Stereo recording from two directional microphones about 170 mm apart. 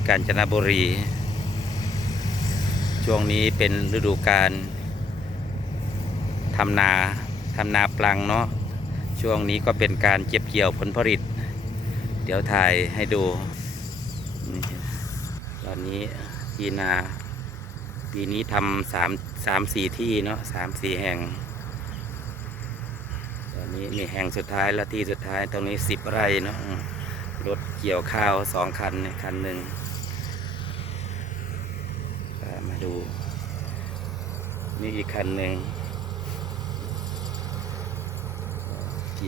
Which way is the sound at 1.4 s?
20° left (ahead or behind).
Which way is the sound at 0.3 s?
Centre (ahead or behind).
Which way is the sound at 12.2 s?
5° left (ahead or behind).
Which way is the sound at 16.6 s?
5° right (ahead or behind).